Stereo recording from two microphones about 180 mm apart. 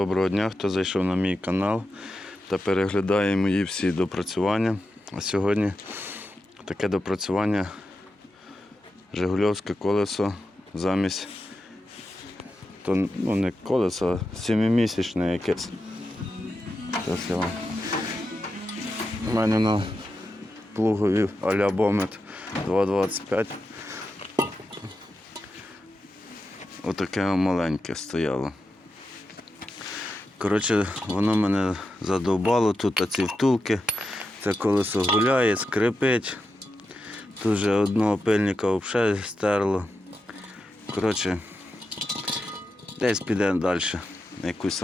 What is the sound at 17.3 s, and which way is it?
Speech, 5° right (ahead or behind).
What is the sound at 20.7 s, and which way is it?
Speech, 15° right (ahead or behind).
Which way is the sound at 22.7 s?
5° right (ahead or behind).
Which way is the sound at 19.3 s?
20° right (ahead or behind).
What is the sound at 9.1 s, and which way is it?
Speech, centre (ahead or behind).